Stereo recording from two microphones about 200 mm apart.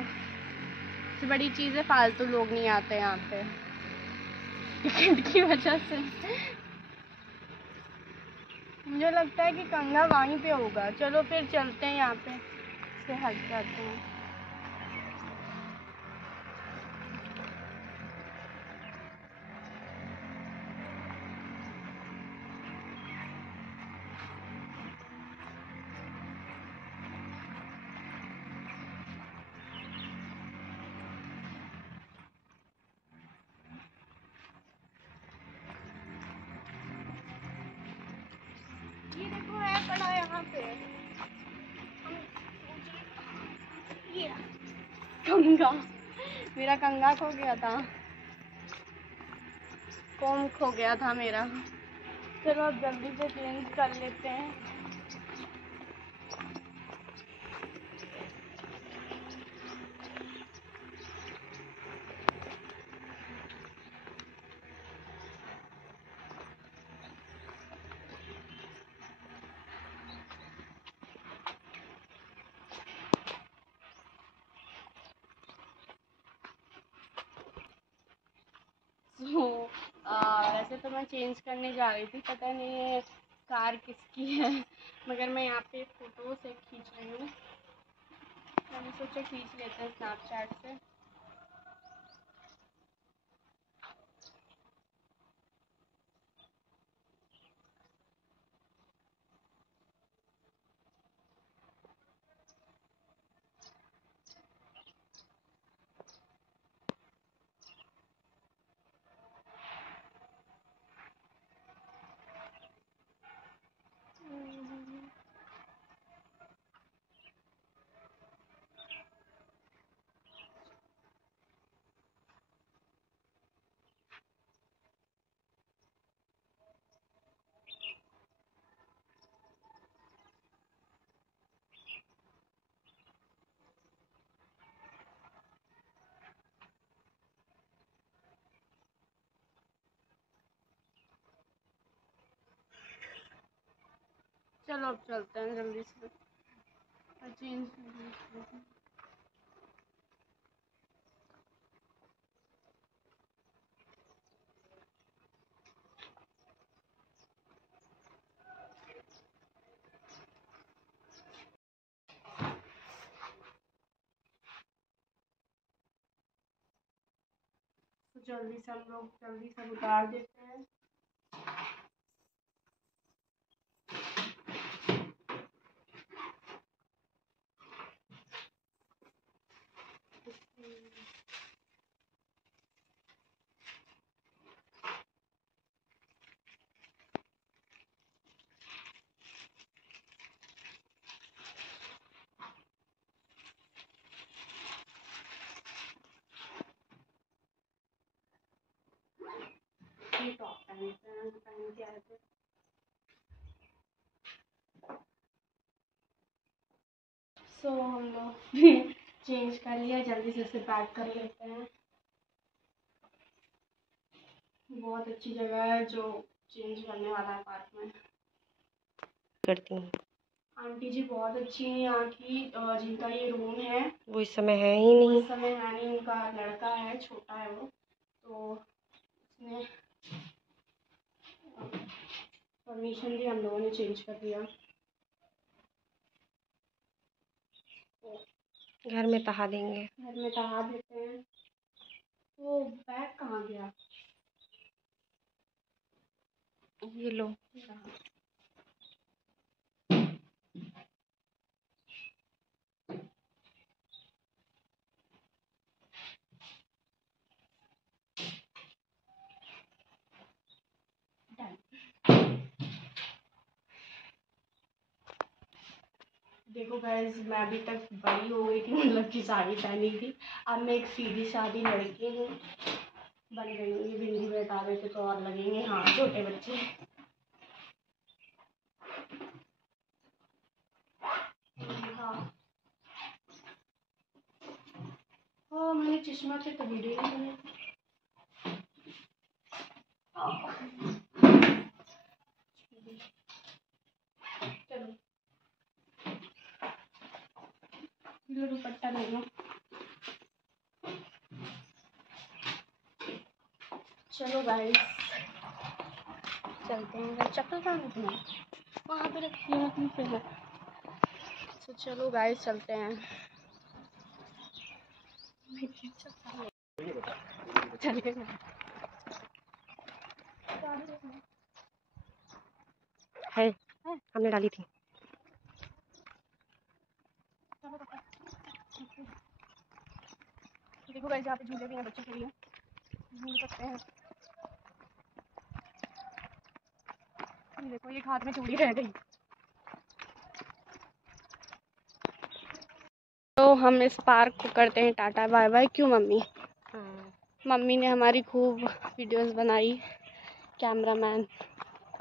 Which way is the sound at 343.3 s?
Centre (ahead or behind).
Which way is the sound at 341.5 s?
5° right (ahead or behind).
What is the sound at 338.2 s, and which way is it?
Speech, 5° right (ahead or behind).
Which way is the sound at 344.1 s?
5° left (ahead or behind).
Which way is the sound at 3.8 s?
55° right (ahead or behind).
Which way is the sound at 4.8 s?
Centre (ahead or behind).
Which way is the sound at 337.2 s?
Centre (ahead or behind).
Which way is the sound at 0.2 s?
50° right (ahead or behind).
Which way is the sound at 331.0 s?
Centre (ahead or behind).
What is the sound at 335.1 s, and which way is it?
Clip-clop, 10° right (ahead or behind).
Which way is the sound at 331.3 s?
10° right (ahead or behind).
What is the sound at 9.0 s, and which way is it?
Speech, 5° left (ahead or behind).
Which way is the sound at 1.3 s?
Centre (ahead or behind).